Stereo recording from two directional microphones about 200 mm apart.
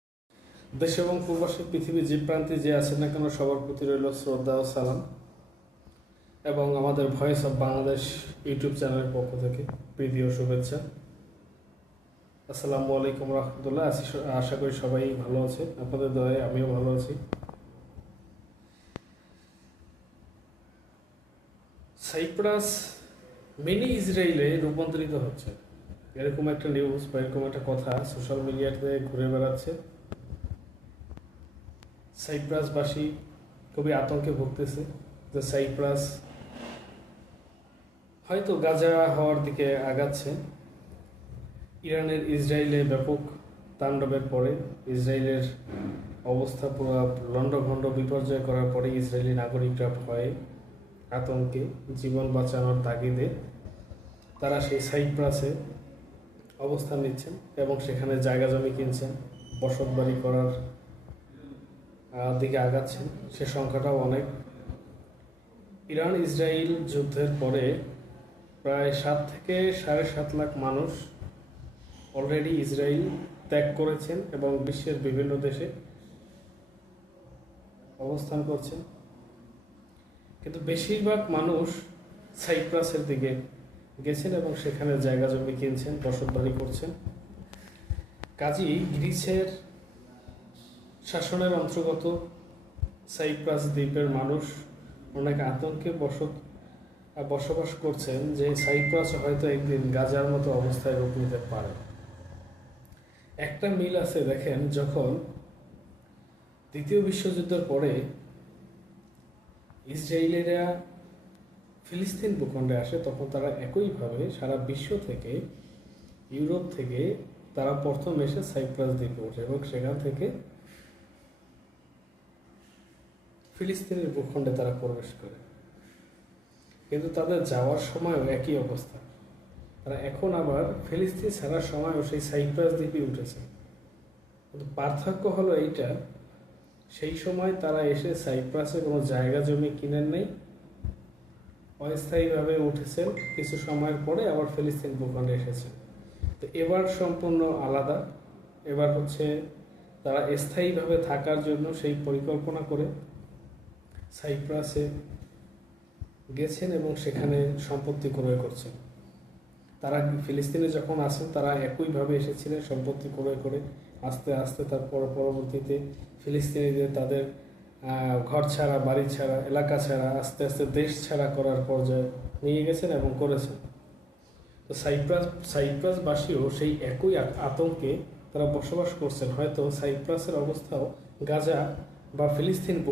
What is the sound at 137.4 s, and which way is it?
Speech, 15° right (ahead or behind).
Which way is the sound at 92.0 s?
20° right (ahead or behind).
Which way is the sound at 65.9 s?
15° right (ahead or behind).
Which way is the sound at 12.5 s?
15° right (ahead or behind).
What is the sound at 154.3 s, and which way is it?
Speech, 15° right (ahead or behind).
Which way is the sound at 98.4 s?
15° right (ahead or behind).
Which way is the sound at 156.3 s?
15° right (ahead or behind).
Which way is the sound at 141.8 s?
15° right (ahead or behind).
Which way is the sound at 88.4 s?
15° right (ahead or behind).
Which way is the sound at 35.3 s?
15° right (ahead or behind).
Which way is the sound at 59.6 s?
15° right (ahead or behind).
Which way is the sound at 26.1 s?
15° right (ahead or behind).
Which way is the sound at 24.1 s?
15° right (ahead or behind).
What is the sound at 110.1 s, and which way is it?
Speech, 15° right (ahead or behind).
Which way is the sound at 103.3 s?
15° right (ahead or behind).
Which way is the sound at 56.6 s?
15° right (ahead or behind).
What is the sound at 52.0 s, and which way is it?
A man's voice, 15° right (ahead or behind).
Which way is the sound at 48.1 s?
15° right (ahead or behind).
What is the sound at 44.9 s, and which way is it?
Speech, 15° right (ahead or behind).